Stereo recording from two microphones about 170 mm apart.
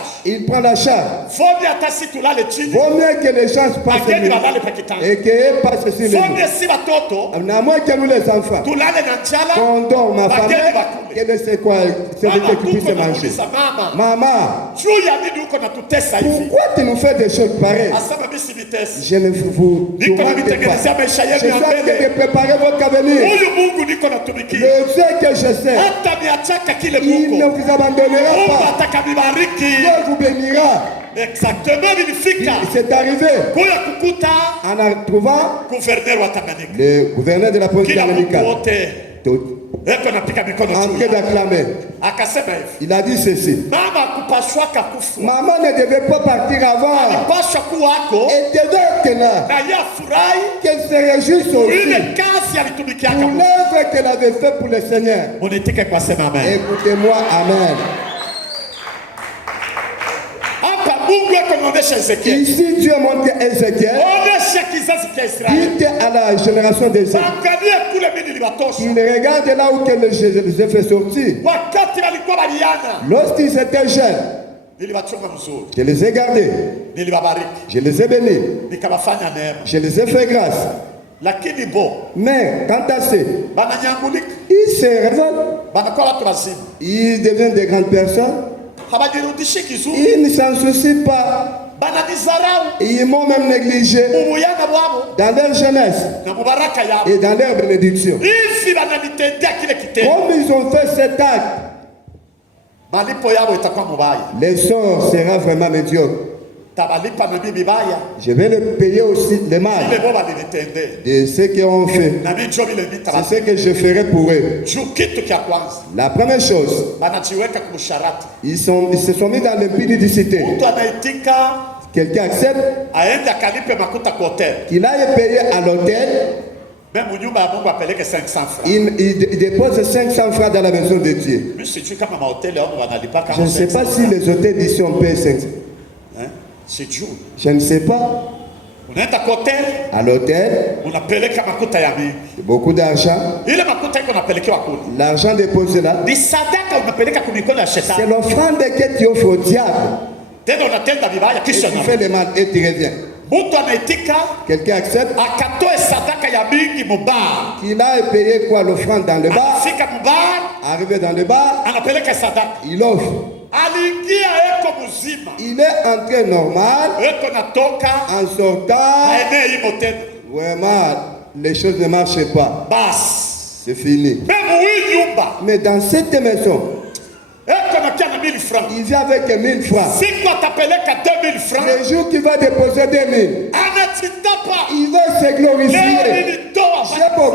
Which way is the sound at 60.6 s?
45° right (ahead or behind).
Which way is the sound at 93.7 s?
45° right (ahead or behind).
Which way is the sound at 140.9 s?
45° right (ahead or behind).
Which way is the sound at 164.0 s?
45° right (ahead or behind).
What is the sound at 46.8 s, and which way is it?
Speech, 45° right (ahead or behind).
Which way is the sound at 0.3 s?
45° right (ahead or behind).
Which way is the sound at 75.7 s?
45° right (ahead or behind).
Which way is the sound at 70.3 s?
45° right (ahead or behind).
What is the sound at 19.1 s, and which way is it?
A man's voice, 55° right (ahead or behind).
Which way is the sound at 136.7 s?
45° right (ahead or behind).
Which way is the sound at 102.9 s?
45° right (ahead or behind).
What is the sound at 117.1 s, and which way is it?
A woman's voice, 45° right (ahead or behind).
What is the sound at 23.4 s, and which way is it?
Speech, 45° right (ahead or behind).